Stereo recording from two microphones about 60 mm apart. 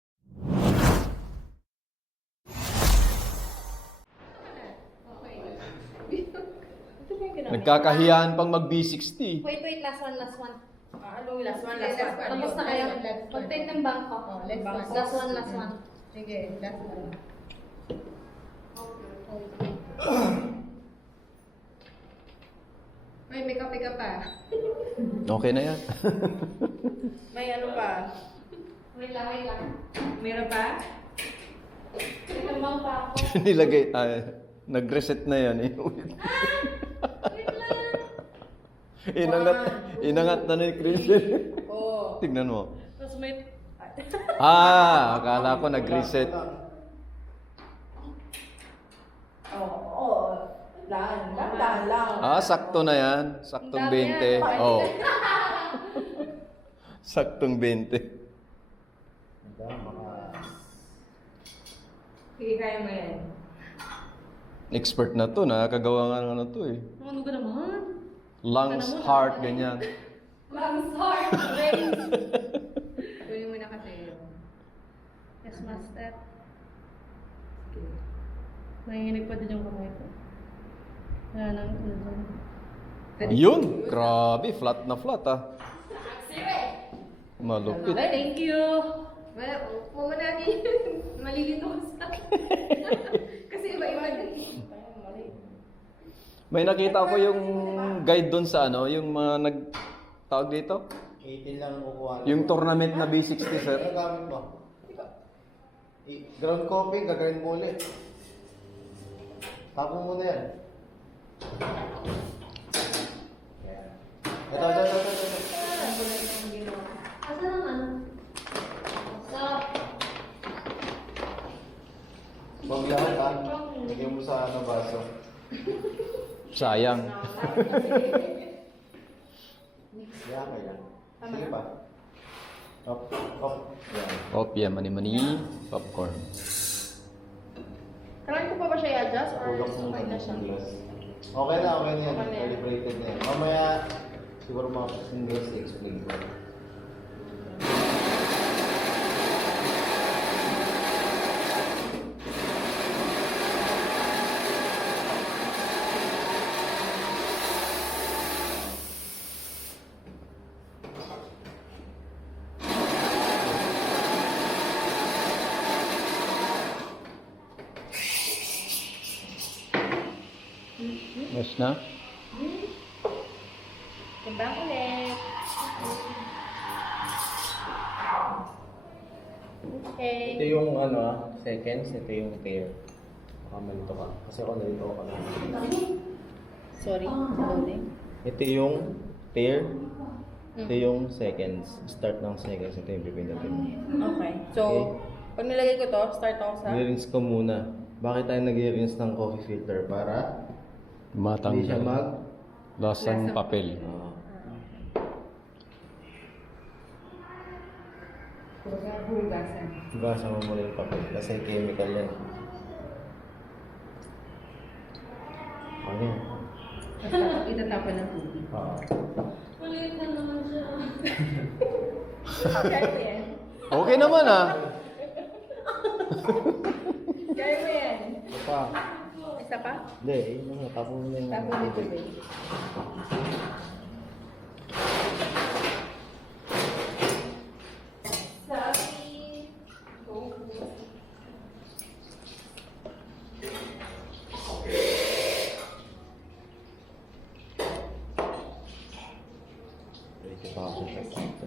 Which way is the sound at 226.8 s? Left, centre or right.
Left.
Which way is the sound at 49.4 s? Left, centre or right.
Centre.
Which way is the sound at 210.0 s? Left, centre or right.
Right.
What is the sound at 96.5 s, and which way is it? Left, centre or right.
A man's voice, left.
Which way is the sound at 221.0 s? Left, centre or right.
Left.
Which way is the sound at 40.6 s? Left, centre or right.
Left.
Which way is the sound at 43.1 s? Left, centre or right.
Centre.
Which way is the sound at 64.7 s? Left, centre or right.
Centre.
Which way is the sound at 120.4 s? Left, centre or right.
Centre.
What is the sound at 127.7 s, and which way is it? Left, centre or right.
Speech, left.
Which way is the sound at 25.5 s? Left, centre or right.
Centre.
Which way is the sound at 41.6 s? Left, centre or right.
Right.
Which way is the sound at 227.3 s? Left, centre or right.
Left.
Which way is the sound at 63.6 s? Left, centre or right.
Centre.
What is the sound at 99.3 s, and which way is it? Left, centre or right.
A man's voice, centre.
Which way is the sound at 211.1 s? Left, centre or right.
Right.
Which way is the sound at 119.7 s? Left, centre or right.
Centre.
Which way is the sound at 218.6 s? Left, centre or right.
Centre.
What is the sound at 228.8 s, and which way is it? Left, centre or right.
Bow-wow, centre.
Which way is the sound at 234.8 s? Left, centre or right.
Centre.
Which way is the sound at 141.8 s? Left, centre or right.
Left.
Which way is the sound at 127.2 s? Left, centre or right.
Left.